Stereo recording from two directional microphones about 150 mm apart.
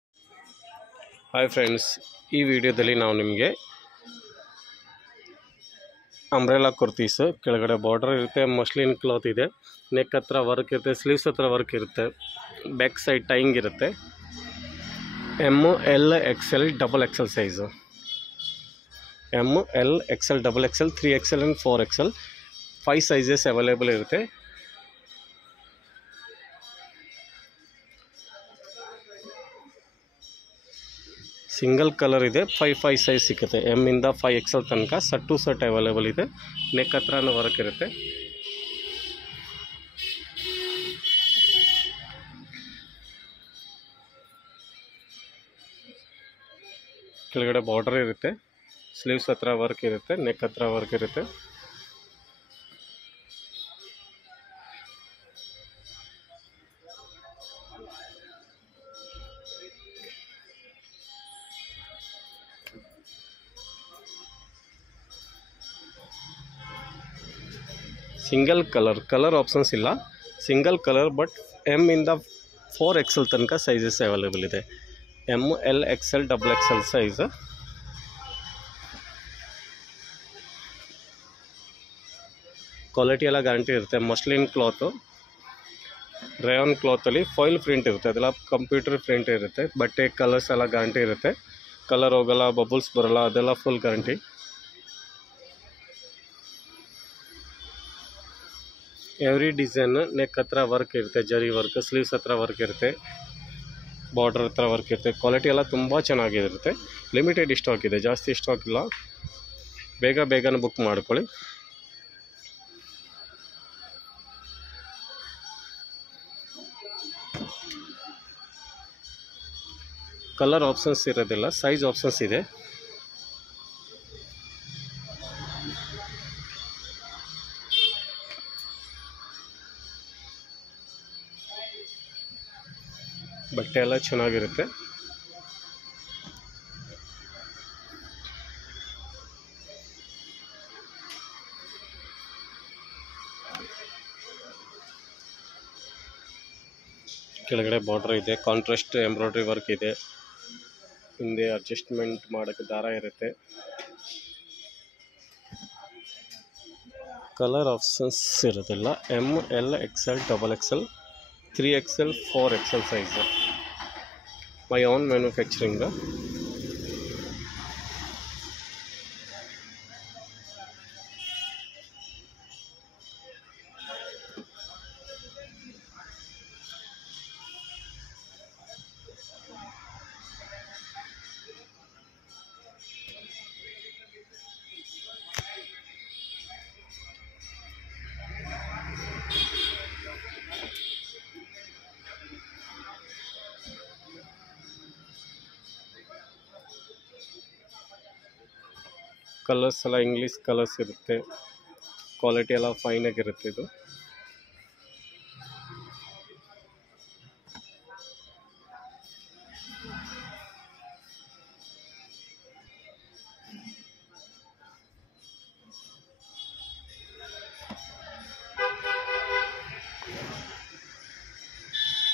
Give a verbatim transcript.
Hi friends, ಈ ವಿಡಿಯೋದಲ್ಲಿ ನಾವು ನಿಮಗೆ ಅಂಬ್ರೆಲಾ ಕುರ್ತೀಸ್ ಕೆಳಗಡೆ ಬಾರ್ಡರ್ ಇರುತ್ತೆ, ಮಸ್ಲಿನ್ ಕ್ಲಾತ್ ಇದೆ, ನೆಕ್ ಹತ್ರ ವರ್ಕ್ ಇರುತ್ತೆ, ಸ್ಲೀವ್ಸ್ ಹತ್ರ ವರ್ಕ್ ಇರುತ್ತೆ, ಬ್ಯಾಕ್ ಸೈಡ್ ಟೈಯಿಂಗ್ ಇರುತ್ತೆ. M L X L double X L size, M L X L double X L three X L and four X L five sizes available ಇರುತ್ತೆ. Single colour ಇದೆ, five five size ಸಿಗುತ್ತೆ. ಎಮ್ಮಿಂದ five X L ತನಕ ಸಟ್ to set available ಇದೆ. Neck ಹತ್ರನೂ work ಇರುತ್ತೆ. ಕೆಳಗಡೆ border ಇರುತ್ತೆ, sleeves ಹತ್ರ ವರ್ಕ್ ಇರುತ್ತೆ, ನೆಕ್ ಹತ್ರ ವರ್ಕ್ ಇರುತ್ತೆ. ಸಿಂಗಲ್ ಕಲರ್ ಕಲರ್ ಆಪ್ಷನ್ಸ್ ಇಲ್ಲ, ಸಿಂಗಲ್ ಕಲರ್, ಬಟ್ ಎಮ್ ಇಂದ ಫೋರ್ ಎಕ್ಸ್ ಎಲ್ ತನಕ ಸೈಜಸ್ ಅವೈಲೇಬಲ್ ಇದೆ. M L X L double X L size. Quality ಎಲ್ಲ ಗ್ಯಾರಂಟಿ ಇರುತ್ತೆ. Muslin cloth, rayon ಕ್ಲಾತಲ್ಲಿ foil print ಇರುತ್ತೆ, ಅದೆಲ್ಲ ಕಂಪ್ಯೂಟರ್ ಪ್ರಿಂಟ್ ಇರುತ್ತೆ. ಬಟ್ಟೆ ಕಲರ್ಸ್ ಎಲ್ಲ ಗ್ಯಾರಂಟಿ ಇರುತ್ತೆ, ಕಲರ್ ಹೋಗಲ್ಲ, ಬಬಲ್ಸ್ ಬರೋಲ್ಲ, ಅದೆಲ್ಲ full guarantee. Every design neck ಹತ್ರ ವರ್ಕ್ ಇರುತ್ತೆ, ಜರಿ ವರ್ಕ್, ಸ್ಲೀವ್ಸ್ ಹತ್ರ ವರ್ಕ್ ಇರುತ್ತೆ, ಬಾರ್ಡರ್ ಹತ್ರ ವರ್ಕ್ ಇರುತ್ತೆ. ಕ್ವಾಲಿಟಿ ಎಲ್ಲ ತುಂಬ ಚೆನ್ನಾಗಿರುತ್ತೆ. ಲಿಮಿಟೆಡ್ ಸ್ಟಾಕ್ ಇದೆ, ಜಾಸ್ತಿ ಸ್ಟಾಕ್ ಇಲ್ಲ. ಬೇಗ ಬೇಗನೆ ಬುಕ್ ಮಾಡ್ಕೊಳ್ಳಿ. ಕಲರ್ ಆಪ್ಷನ್ಸ್ ಇರೋದಿಲ್ಲ, ಸೈಜ್ ಆಪ್ಷನ್ಸ್ ಇದೆ. ಬಟ್ಟೆ ಎಲ್ಲ ಚೆನ್ನಾಗಿರುತ್ತೆ. ಕೆಳಗಡೆ ಬಾರ್ಡರ್ ಇದೆ, ಕಾಂಟ್ರಾಸ್ಟ್ ಎಂಬ್ರಾಯ್ಡ್ರಿ ವರ್ಕ್ ಇದೆ, ಹಿಂದೆ ಅಡ್ಜಸ್ಟ್ಮೆಂಟ್ ಮಾಡೋಕ್ಕೆ ದಾರ ಇರುತ್ತೆ. ಕಲರ್ ಆಪ್ಷನ್ಸ್ ಇರೋದಿಲ್ಲ. M L X L double X L three X L four X L size. My own manufacturing. Colours ಎಲ್ಲ ಇಂಗ್ಲೀಷ್ ಕಲರ್ಸ್ ಇರುತ್ತೆ. ಕ್ವಾಲಿಟಿ ಎಲ್ಲ ಫೈನ್ ಆಗಿರುತ್ತೆ. ಇದು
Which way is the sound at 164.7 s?
5° left (ahead or behind).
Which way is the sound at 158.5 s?
10° left (ahead or behind).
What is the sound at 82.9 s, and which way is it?
Speech, 5° left (ahead or behind).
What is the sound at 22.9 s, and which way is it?
Speech, centre (ahead or behind).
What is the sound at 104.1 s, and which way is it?
Speech, centre (ahead or behind).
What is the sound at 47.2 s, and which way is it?
Speech, 5° left (ahead or behind).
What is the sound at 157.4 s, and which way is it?
Speech, 10° right (ahead or behind).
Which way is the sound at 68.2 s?
5° left (ahead or behind).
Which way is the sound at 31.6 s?
10° right (ahead or behind).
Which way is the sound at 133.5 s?
10° left (ahead or behind).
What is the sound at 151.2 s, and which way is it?
Speech, 5° left (ahead or behind).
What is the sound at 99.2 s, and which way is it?
Speech, 5° right (ahead or behind).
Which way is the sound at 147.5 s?
Centre (ahead or behind).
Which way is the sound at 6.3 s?
10° left (ahead or behind).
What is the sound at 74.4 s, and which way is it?
A man's voice, 10° right (ahead or behind).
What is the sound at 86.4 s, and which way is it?
Speech, centre (ahead or behind).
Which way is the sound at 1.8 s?
10° right (ahead or behind).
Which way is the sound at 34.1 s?
5° right (ahead or behind).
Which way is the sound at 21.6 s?
15° left (ahead or behind).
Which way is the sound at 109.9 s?
Centre (ahead or behind).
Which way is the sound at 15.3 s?
Centre (ahead or behind).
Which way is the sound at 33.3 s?
25° left (ahead or behind).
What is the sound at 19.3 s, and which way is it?
Speech, 15° right (ahead or behind).